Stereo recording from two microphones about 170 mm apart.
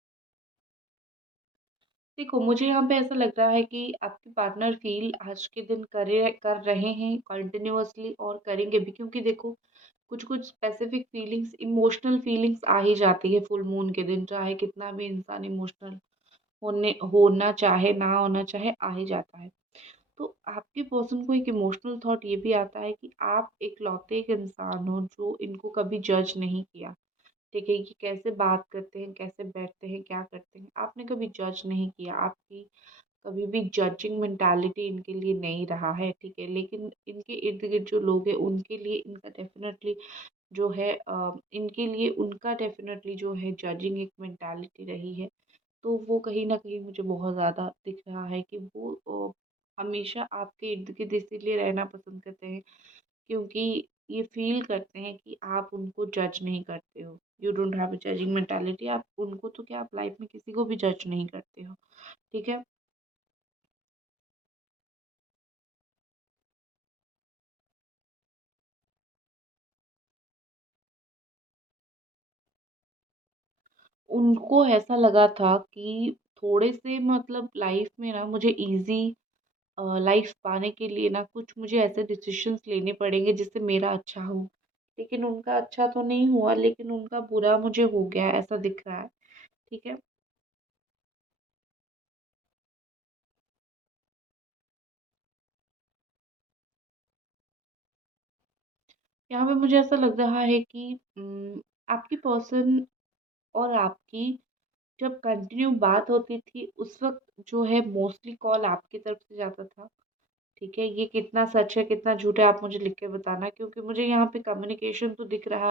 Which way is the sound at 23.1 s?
45° right (ahead or behind).